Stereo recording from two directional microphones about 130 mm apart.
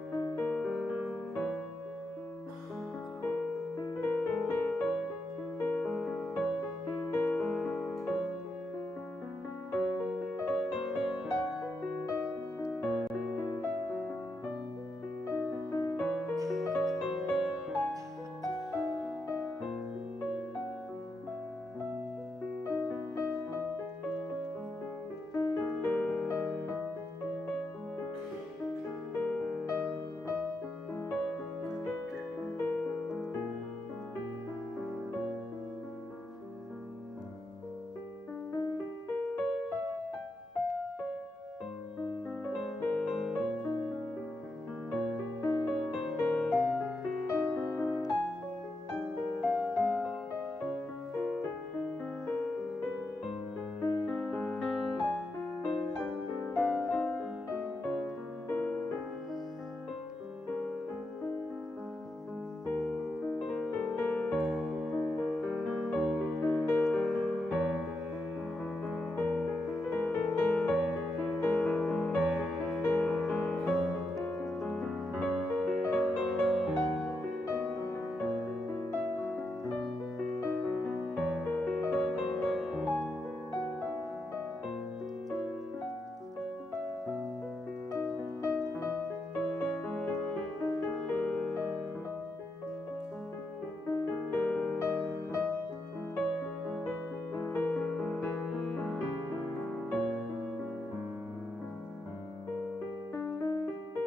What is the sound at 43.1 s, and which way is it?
Music, centre (ahead or behind).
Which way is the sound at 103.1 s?
20° left (ahead or behind).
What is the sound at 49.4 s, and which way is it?
Music, 5° left (ahead or behind).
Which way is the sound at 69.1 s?
15° left (ahead or behind).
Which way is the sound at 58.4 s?
15° left (ahead or behind).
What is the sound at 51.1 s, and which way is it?
Music, 10° left (ahead or behind).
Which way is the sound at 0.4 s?
10° left (ahead or behind).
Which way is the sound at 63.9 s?
10° left (ahead or behind).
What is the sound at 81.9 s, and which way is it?
Music, centre (ahead or behind).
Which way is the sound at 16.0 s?
5° left (ahead or behind).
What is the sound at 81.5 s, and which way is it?
Music, 15° left (ahead or behind).